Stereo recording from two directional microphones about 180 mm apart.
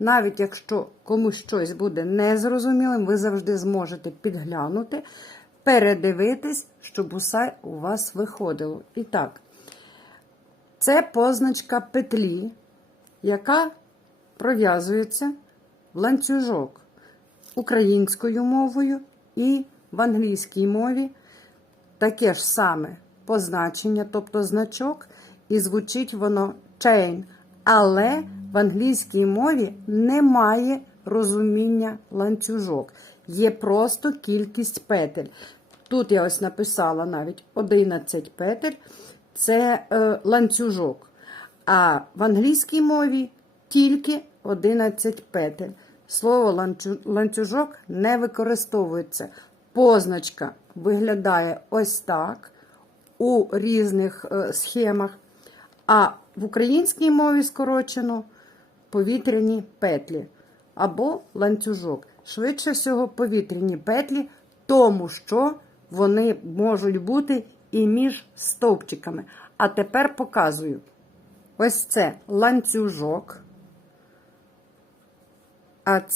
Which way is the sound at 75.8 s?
15° left (ahead or behind).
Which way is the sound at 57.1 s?
20° left (ahead or behind).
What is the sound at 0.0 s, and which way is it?
Speech, 15° left (ahead or behind).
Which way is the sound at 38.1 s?
25° left (ahead or behind).